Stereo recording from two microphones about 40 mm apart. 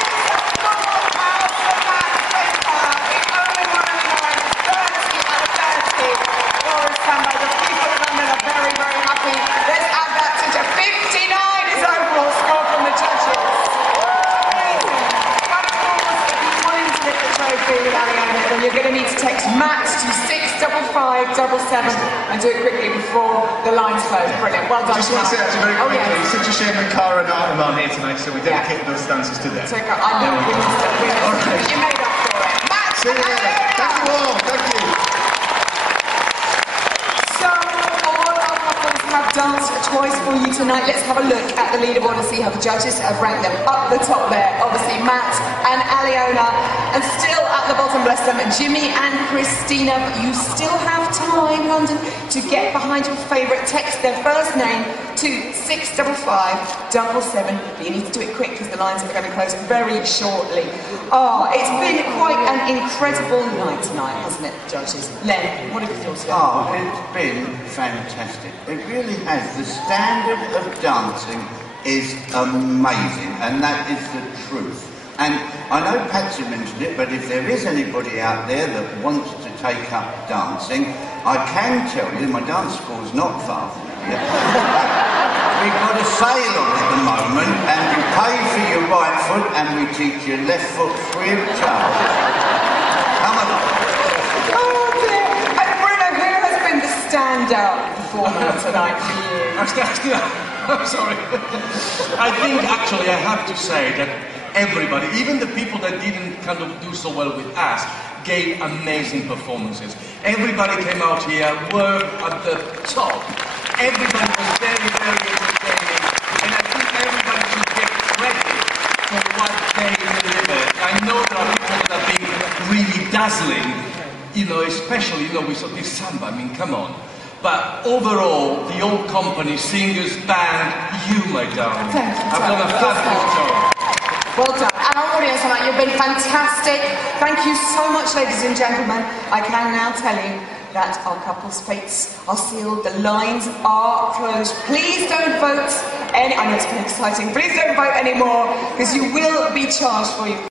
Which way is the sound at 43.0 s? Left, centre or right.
Centre.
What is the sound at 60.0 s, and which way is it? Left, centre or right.
A woman's voice, centre.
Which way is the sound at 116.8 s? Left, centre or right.
Centre.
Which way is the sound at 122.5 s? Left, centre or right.
Centre.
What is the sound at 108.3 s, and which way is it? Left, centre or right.
A man's voice, centre.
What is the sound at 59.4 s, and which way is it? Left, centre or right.
A woman's voice, centre.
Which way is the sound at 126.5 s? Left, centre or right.
Centre.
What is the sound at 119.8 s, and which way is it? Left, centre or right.
Applause, centre.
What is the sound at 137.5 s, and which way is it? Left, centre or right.
A woman's voice, centre.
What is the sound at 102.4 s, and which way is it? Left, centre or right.
A man's voice, centre.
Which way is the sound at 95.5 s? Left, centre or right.
Centre.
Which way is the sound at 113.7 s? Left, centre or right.
Centre.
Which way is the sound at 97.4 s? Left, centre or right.
Centre.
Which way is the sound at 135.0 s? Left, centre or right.
Centre.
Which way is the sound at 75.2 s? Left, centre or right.
Centre.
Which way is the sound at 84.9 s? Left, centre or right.
Centre.